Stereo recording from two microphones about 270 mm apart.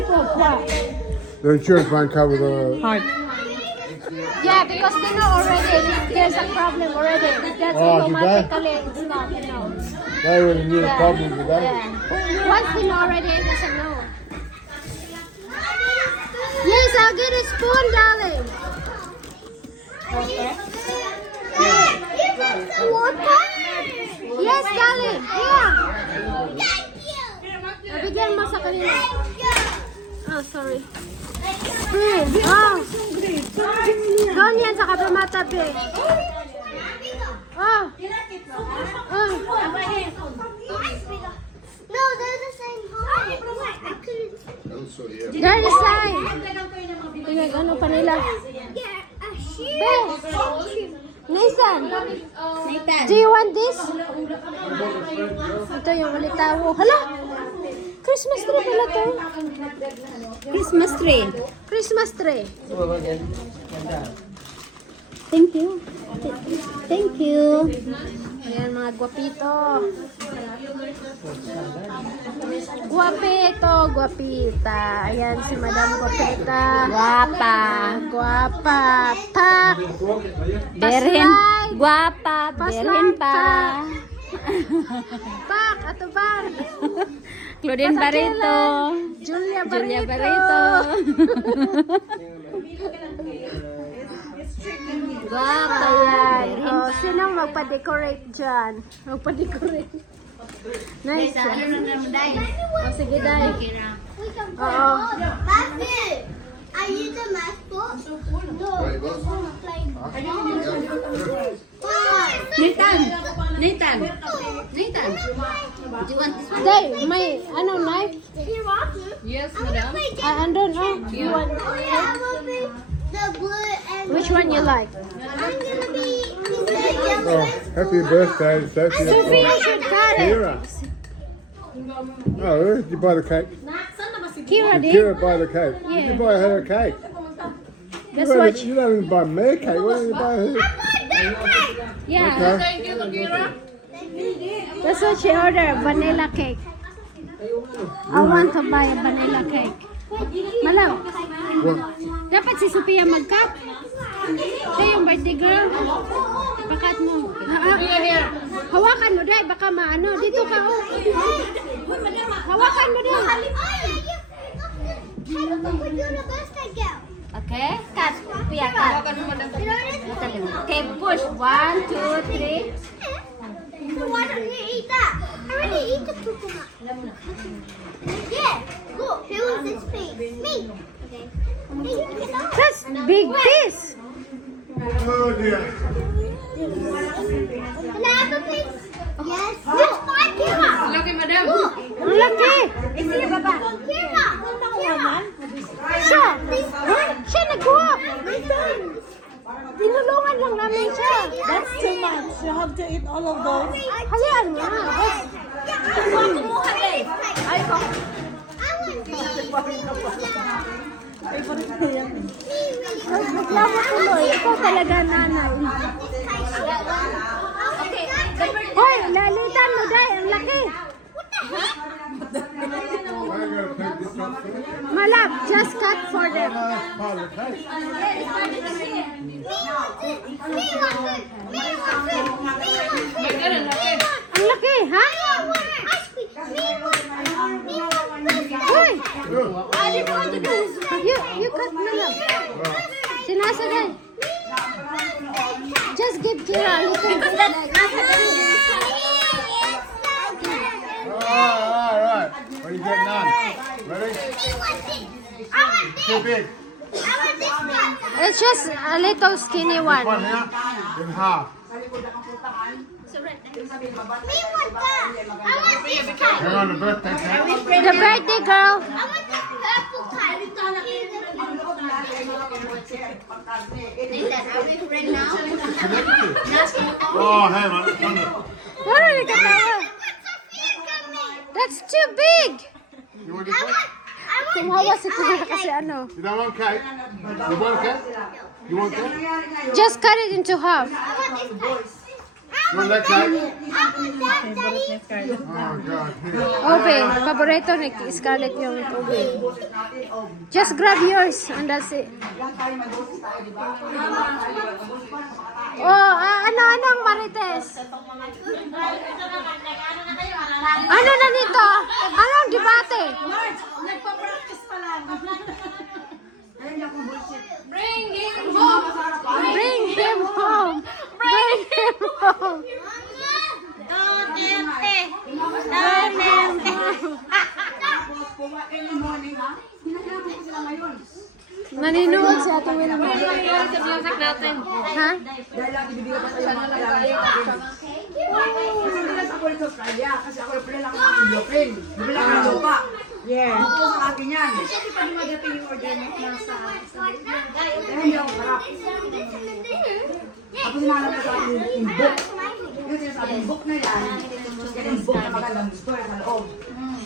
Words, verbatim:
The insurance might cover the heart. Yeah, because they know already there's a problem already. That's oh, automatically it's not, you know. They already knew yeah. a problem with that. Yeah. Once they know already, it doesn't know. Yes, I'll get a spoon, darling. Okay. Water? Yes, darling. Yeah. Nabigyan mo sa kanila. Oh, sorry. Oh. Doon yan sa kapamatabi. Oh. Oh. No, they're the same height. They're the same. Tingnan, ano pa nila? Nathan, Nathan, do you want this? Ito yung ulitawo. Hala! Christmas tree pala to. Christmas tree. Christmas tree. Thank you. Thank you. Ayan mga guwapito. Guwapito, guwapita. Ayan si Madam Guwapita. Guwapa. Guwapa. Tak. Berin. Guwapa. Berin pa. Pak, ato bar. Claudine Barreto. Julia Barreto. Julia Barreto. Guwapa. Oh, sinong magpa-decorate dyan? Magpa-decorate. Nice. Oh, sige, Day. Oo. Are you the mascot? No. Nathan! Nathan! Nathan! Do you want this one? Day, may, ano, knife? Yes, madam. I don't know. You want the blue and which one you like? I'm gonna be oh, happy birthday, Sophia. Sophia should cut it. Kira. Oh, did you buy the cake? Kira did. Kira buy the cake. Yeah. Did you buy her a cake? That's you what you don't even buy me a cake. Why don't you buy her? Yeah. Okay. Thank you, Kira. That's what she ordered, vanilla cake. I want to buy a vanilla cake. Malaw. Dapat si Sophia mag-cut. Siya yung birthday girl. Pakat mo. Hawakan mo dahil baka maano. Dito ka oh. Hawakan mo dahil. Okay, cut. Sophia, cut. Okay, push. One, two, three. Why don't you eat that? I already eat the coconut. Yeah, look, who is this piece? Me. Okay. That's big piece. Oh dear. Yes. Look, my camera. Laki, madam. Look. Laki. Isi baba. Camera. Siya. Siya nagkuha. Tinulungan lang namin siya. That's too much. You have to eat all of those. Hayaan niya. Kumuha eh. Ay, ko. Ay, parang kaya. Reklamo tuloy. Ikaw talaga, nanay. Hoy, lalitan mo, day. Ang laki. Malab, just cut for them. Ang laki, ha? Hoy! You, you cut Malab. Sinasa din. Just give Kira a little bit like all right. What are you getting on? Ready? It's too big. It's just a little skinny one. One here, in half. Hang on, the birthday cake. The birthday girl. I want this purple kind. Are we friends now? Oh, hang on. What are you doing? That's too big. You want this one? Kumawa si Kira kasi ano. You don't want cake? You want cake? You want cake? Just cut it into half. You want that cake? Oh God. Ube, paborito ni Scarlett yung ube. Just grab yours and that's it. Oh, uh, ano anong Marites? Ano na nito? Anong debate? Nagpa-practice pa lang. Bring him home. Bring him home. Bring him home. Duterte. Duterte. Naninuod si Ate Wilma. Kasalasak natin. Ha? Dahil lang ibibigay pa sa'yo mga kailangan. Kasi ako rin sa Australia. Kasi ako rin lang ang looking. Bibili lang ang lupa. Yes. Ako sa akin yan. Kasi pa lumagating yung order mo nasa eh, hindi ako harap. Ako sinanap ko sa akin yung book. Yung sinasabi yung book na yan. Yung book na magandang gusto sa loob.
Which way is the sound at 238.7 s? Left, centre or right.
Centre.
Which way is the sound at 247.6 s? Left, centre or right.
Centre.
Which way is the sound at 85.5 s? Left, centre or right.
Centre.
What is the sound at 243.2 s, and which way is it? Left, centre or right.
A child's voice, centre.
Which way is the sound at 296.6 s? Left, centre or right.
Centre.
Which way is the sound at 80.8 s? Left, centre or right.
Centre.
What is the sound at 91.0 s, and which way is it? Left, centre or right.
Child singing, centre.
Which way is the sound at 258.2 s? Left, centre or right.
Centre.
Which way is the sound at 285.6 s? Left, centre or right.
Centre.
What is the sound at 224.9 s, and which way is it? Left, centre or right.
Speech, centre.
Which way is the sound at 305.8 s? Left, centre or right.
Centre.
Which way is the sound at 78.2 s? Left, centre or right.
Centre.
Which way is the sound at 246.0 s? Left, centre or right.
Centre.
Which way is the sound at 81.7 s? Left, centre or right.
Centre.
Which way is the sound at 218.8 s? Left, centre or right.
Centre.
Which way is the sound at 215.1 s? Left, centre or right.
Centre.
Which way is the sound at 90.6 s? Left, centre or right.
Centre.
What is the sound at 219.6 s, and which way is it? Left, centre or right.
Children playing, centre.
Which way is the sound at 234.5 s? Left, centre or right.
Centre.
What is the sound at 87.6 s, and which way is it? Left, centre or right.
Child singing, centre.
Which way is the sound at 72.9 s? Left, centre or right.
Centre.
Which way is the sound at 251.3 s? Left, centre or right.
Centre.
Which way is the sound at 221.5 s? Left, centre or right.
Centre.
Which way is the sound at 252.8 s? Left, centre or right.
Centre.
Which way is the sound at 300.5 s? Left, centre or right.
Centre.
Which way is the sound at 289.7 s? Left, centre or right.
Centre.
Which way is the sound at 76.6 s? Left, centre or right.
Centre.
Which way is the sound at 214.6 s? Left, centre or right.
Centre.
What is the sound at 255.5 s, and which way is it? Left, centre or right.
A child's voice, centre.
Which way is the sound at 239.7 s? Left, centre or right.
Centre.